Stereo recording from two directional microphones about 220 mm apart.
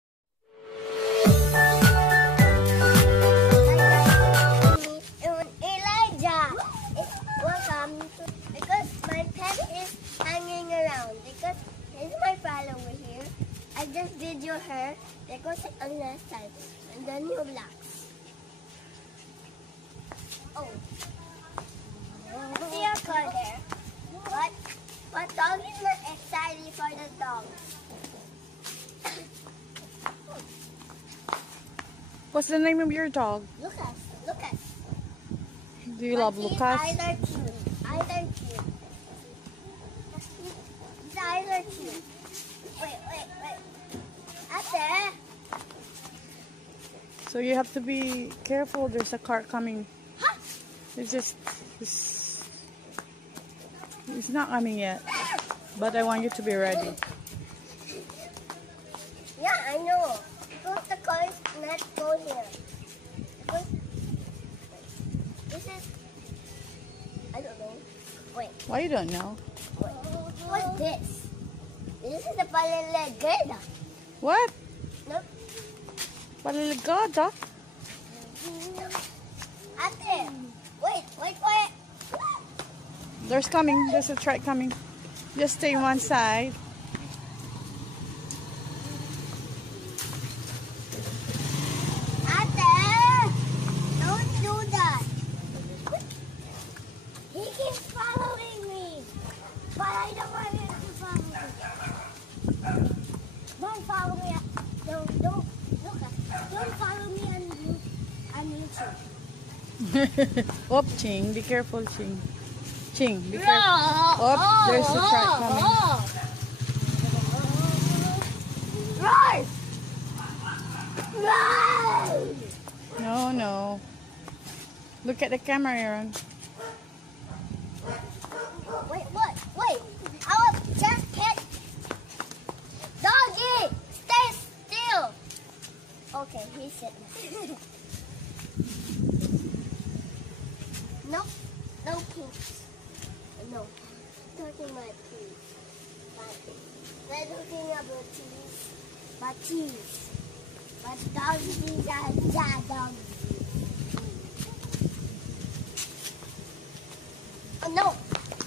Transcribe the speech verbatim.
Elijah, welcome to, because my pet is hanging around because he's my follower here. I just video her because on last time and the new blocks. Oh, I see a car there. But but dog is not excited for the dog. What's the name of your dog? Lucas. Lucas. Do you but love Lucas? Either cute. Either cute. He's either cute. Wait, wait, wait. Ate. So you have to be careful. There's a car coming. Huh? It's just, it's, it's not coming yet. But I want you to be ready. Yeah, I know. Because the car is not go here. Because this is, I don't know. Wait. Why you don't know? Wait. What's this? This is the Palalegada. What? Nope. Palalegada? Ate, wait, wait, wait. There's coming. There's a truck coming. Just stay one side. Ate, don't do that. He keeps following me, but I don't want him to follow me. Don't follow me. Don't, don't, look, don't follow me on, on YouTube. Oh, Ching, be careful, Ching. Ching, be careful. Oh, there's the truck coming. Run! No, no. Look at the camera, Aaron. Wait, what? Wait. I was just hit. Doggy, stay still. Okay, he's sitting. Nope, no peeps. No, talking about peas. But we're talking about cheese. But cheese. But doggies are yeah, doggies. Oh no!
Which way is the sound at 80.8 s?
25° right (ahead or behind).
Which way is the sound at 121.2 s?
Centre (ahead or behind).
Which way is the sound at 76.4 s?
5° right (ahead or behind).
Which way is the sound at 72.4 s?
5° left (ahead or behind).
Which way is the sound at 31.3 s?
15° right (ahead or behind).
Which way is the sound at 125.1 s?
5° right (ahead or behind).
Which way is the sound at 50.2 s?
20° right (ahead or behind).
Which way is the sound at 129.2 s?
15° right (ahead or behind).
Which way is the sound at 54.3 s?
5° right (ahead or behind).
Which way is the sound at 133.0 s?
15° right (ahead or behind).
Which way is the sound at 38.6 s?
20° right (ahead or behind).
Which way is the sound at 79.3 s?
10° right (ahead or behind).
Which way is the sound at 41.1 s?
5° right (ahead or behind).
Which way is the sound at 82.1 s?
10° right (ahead or behind).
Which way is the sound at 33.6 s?
20° right (ahead or behind).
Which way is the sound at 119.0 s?
5° left (ahead or behind).